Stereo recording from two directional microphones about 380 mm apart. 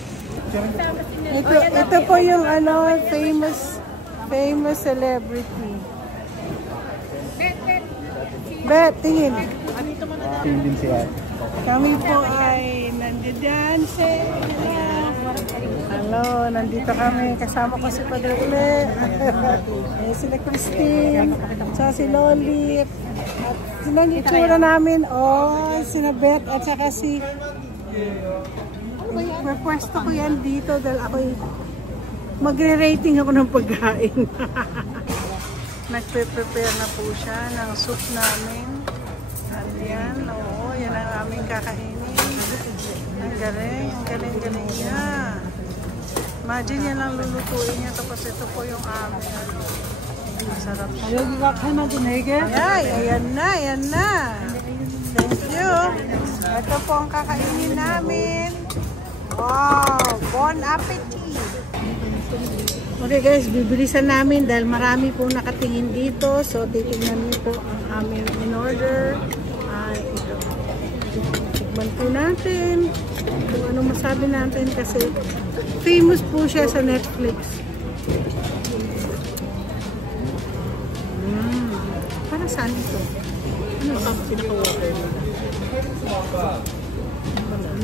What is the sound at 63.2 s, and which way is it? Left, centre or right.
Speech, centre.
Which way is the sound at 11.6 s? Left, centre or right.
Centre.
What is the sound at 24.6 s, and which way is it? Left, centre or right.
Speech, centre.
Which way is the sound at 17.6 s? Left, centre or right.
Centre.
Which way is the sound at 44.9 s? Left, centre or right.
Centre.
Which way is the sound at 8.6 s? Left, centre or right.
Centre.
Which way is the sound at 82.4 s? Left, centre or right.
Centre.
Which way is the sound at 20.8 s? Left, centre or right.
Centre.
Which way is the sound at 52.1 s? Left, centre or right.
Centre.